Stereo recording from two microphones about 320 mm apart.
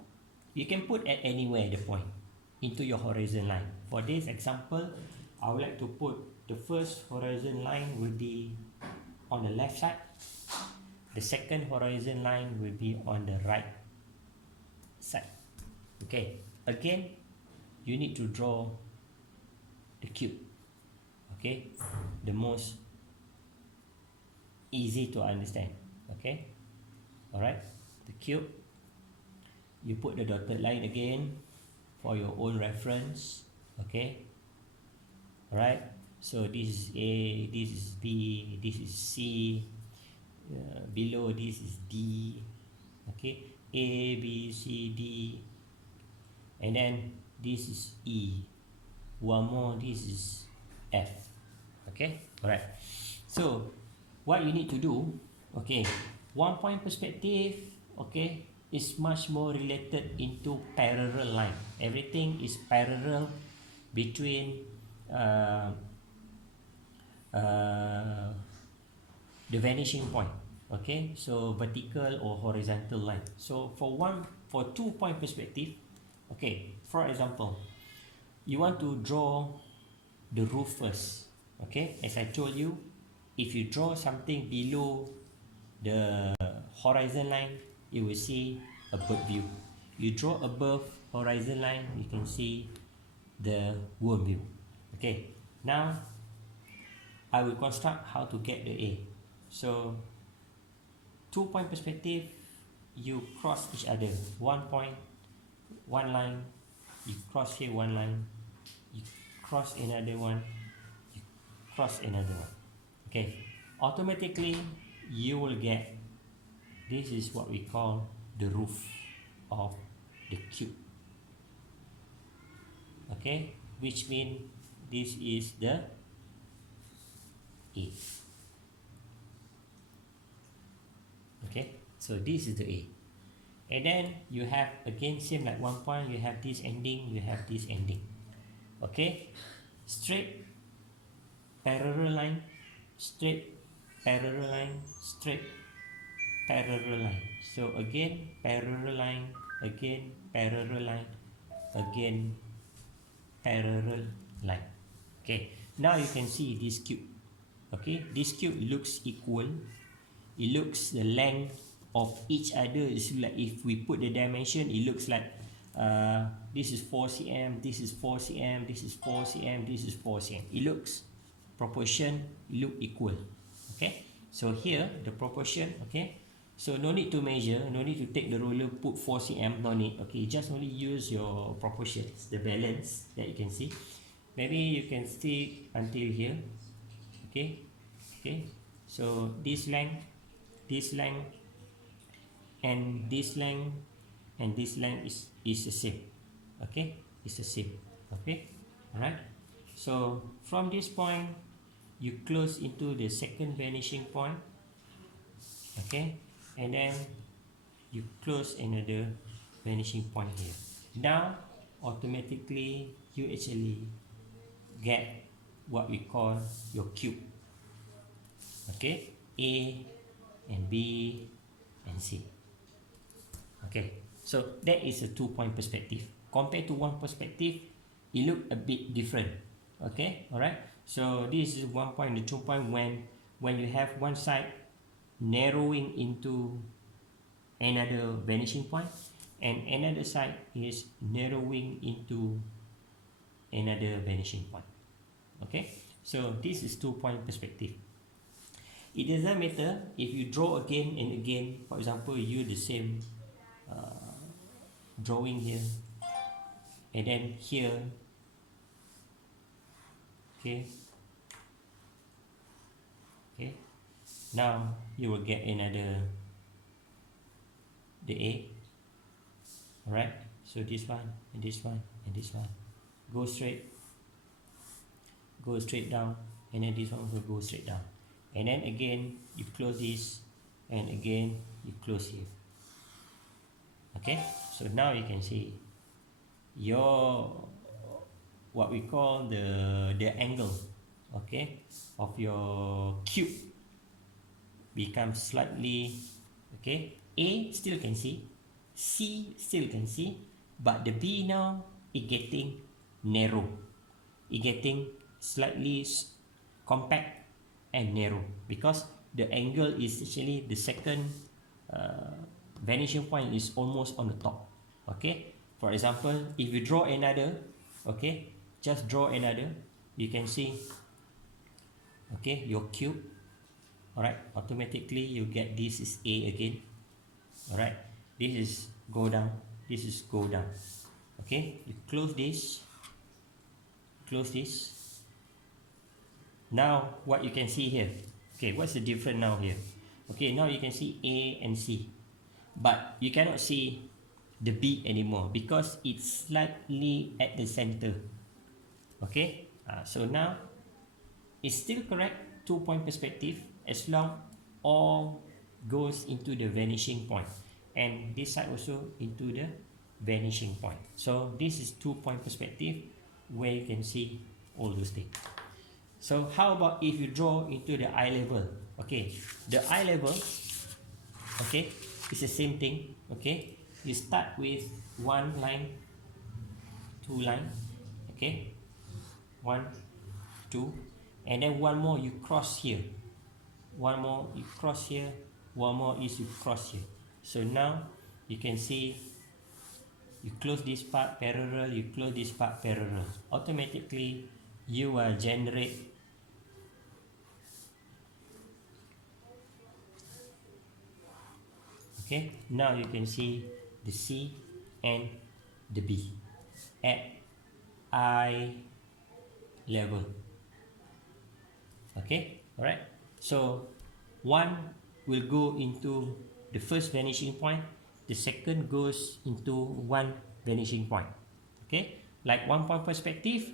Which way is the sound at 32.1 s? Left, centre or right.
Centre.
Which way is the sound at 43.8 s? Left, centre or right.
Right.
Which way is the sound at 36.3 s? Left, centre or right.
Centre.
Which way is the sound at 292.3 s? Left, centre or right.
Right.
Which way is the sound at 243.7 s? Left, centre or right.
Centre.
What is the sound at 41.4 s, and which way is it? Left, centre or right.
Speech, centre.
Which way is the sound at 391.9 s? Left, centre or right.
Centre.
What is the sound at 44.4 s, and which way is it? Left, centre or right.
Speech, centre.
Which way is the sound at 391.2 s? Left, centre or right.
Right.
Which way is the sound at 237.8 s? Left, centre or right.
Centre.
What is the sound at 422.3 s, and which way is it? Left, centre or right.
Speech, centre.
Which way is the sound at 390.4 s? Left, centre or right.
Centre.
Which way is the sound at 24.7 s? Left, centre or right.
Right.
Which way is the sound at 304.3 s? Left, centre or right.
Centre.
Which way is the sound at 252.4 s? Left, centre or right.
Centre.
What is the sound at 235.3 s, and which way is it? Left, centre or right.
Speech, centre.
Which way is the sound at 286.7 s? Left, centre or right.
Right.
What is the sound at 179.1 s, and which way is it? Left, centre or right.
Speech, centre.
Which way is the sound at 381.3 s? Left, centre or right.
Centre.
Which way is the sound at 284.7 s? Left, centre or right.
Right.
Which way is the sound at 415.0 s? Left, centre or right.
Centre.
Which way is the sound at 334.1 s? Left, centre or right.
Centre.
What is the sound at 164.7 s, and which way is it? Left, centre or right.
Speech, centre.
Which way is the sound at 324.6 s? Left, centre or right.
Centre.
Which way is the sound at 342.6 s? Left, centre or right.
Right.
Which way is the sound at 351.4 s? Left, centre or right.
Centre.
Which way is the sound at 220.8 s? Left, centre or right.
Right.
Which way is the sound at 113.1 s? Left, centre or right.
Right.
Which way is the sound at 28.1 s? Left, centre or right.
Right.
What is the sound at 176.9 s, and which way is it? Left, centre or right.
Speech, centre.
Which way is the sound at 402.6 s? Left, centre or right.
Right.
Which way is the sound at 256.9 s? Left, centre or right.
Centre.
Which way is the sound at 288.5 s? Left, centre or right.
Right.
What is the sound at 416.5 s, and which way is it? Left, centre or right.
Speech, centre.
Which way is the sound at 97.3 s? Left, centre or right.
Centre.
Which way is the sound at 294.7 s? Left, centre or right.
Centre.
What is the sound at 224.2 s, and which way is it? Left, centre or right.
Speech, right.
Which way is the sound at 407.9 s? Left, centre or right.
Centre.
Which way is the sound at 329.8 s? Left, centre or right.
Right.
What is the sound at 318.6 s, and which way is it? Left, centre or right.
Speech, centre.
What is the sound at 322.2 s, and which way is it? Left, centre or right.
Speech, centre.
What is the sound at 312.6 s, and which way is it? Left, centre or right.
Speech, centre.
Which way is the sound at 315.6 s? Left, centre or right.
Right.